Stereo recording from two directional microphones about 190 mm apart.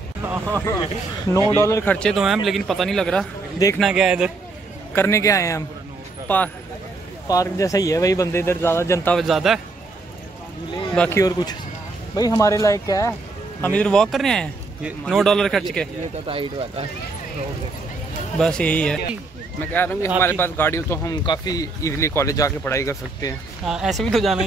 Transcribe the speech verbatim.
नौ dollar खर्चे तो हैं हम, लेकिन पता नहीं लग रहा देखना क्या है इधर, करने क्या आए हैं हम। पा, पार्क जैसा ही है भाई, बंदे इधर ज़्यादा, जनता ज़्यादा है, बाकी और कुछ भाई हमारे लायक क्या है। हम इधर वॉक करने आए हैं नौ डॉलर खर्च के, बस यही है। मैं कह रहा हूँ कि हमारे पास गाड़ी हो तो हम काफ़ी इजीली कॉलेज जाके पढ़ाई कर सकते हैं। हाँ ऐसे भी तो जाना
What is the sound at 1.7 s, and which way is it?
Speech, 15° left (ahead or behind).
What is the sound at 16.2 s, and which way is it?
Speech, 30° right (ahead or behind).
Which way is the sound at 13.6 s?
5° left (ahead or behind).